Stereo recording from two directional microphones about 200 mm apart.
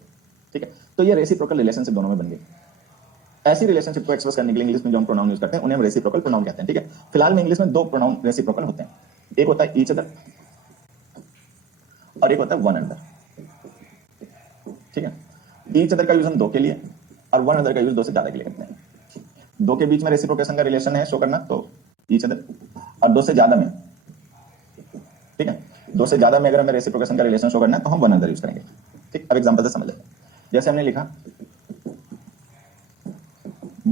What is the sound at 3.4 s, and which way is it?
Speech, 50° right (ahead or behind).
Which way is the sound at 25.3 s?
50° right (ahead or behind).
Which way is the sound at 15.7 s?
50° right (ahead or behind).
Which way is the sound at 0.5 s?
50° right (ahead or behind).